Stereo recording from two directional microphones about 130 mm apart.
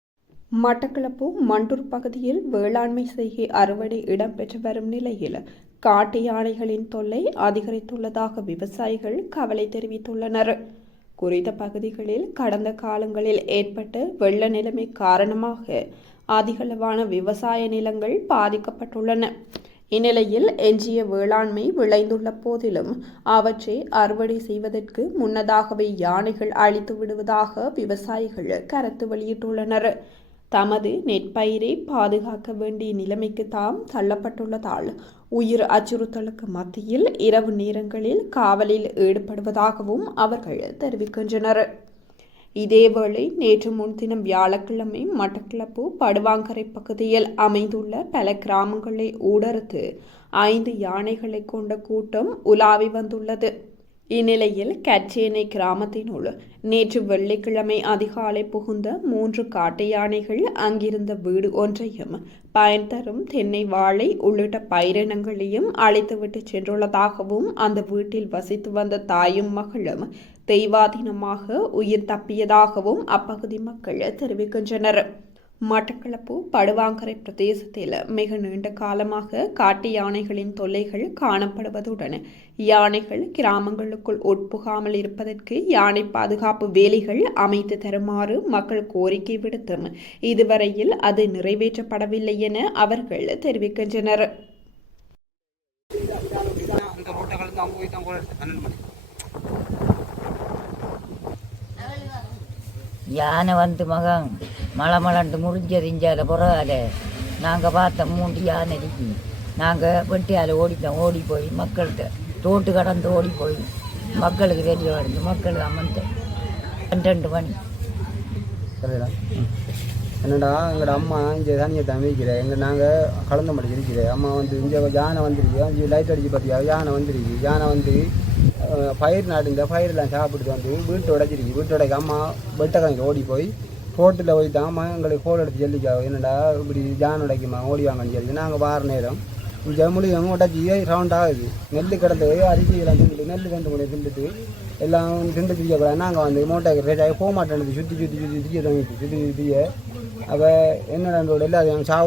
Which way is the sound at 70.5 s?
55° left (ahead or behind).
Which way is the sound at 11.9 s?
45° left (ahead or behind).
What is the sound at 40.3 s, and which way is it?
A woman's voice, 45° left (ahead or behind).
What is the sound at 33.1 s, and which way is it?
Speech, 45° left (ahead or behind).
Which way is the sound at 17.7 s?
40° left (ahead or behind).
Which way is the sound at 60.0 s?
55° left (ahead or behind).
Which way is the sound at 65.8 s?
55° left (ahead or behind).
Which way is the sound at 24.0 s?
30° left (ahead or behind).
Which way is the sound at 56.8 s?
55° left (ahead or behind).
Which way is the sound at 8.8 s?
40° left (ahead or behind).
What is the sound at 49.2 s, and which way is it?
A woman's voice, 40° left (ahead or behind).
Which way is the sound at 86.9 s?
60° left (ahead or behind).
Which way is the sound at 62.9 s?
50° left (ahead or behind).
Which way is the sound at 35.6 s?
55° left (ahead or behind).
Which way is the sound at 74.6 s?
55° left (ahead or behind).